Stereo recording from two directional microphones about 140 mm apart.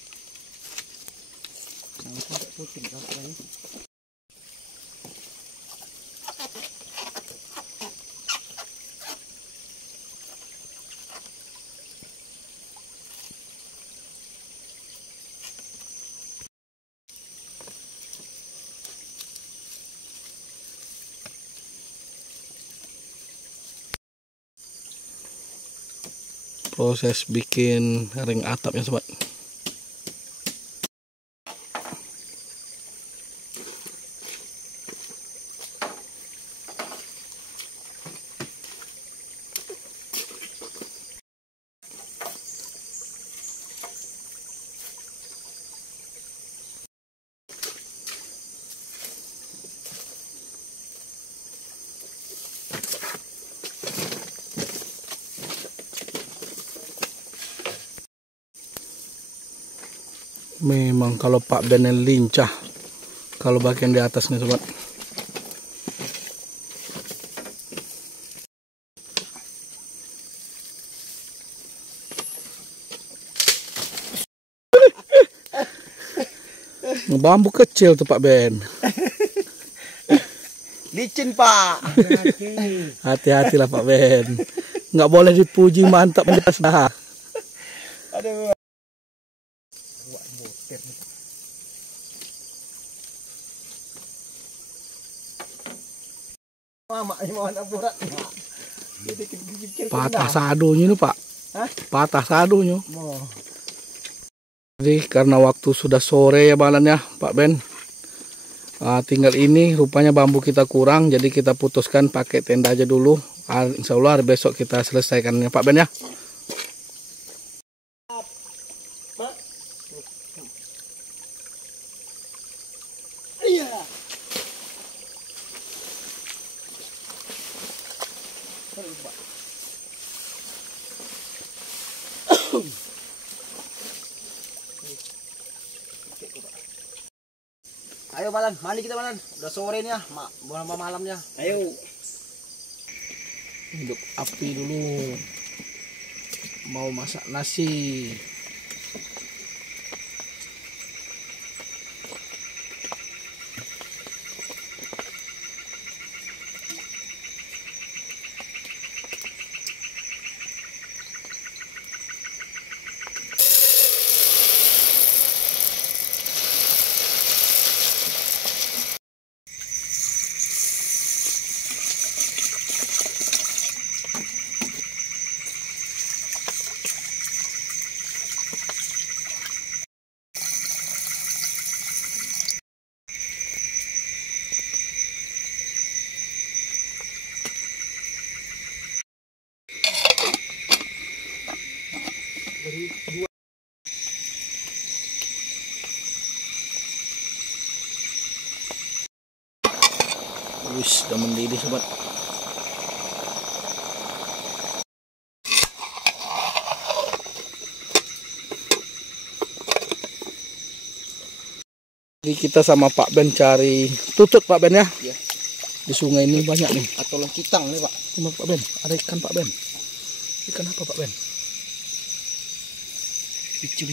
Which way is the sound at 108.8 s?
5° right (ahead or behind).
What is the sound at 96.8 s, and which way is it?
Speech, 5° right (ahead or behind).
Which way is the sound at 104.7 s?
5° right (ahead or behind).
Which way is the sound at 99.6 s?
5° right (ahead or behind).